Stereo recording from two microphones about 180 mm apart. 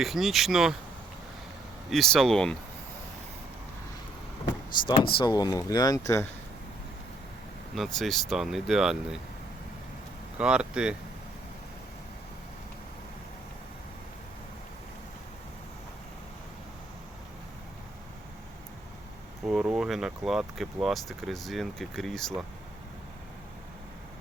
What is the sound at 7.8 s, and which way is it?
Speech, centre (ahead or behind).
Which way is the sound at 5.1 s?
25° left (ahead or behind).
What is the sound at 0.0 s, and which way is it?
Speech, centre (ahead or behind).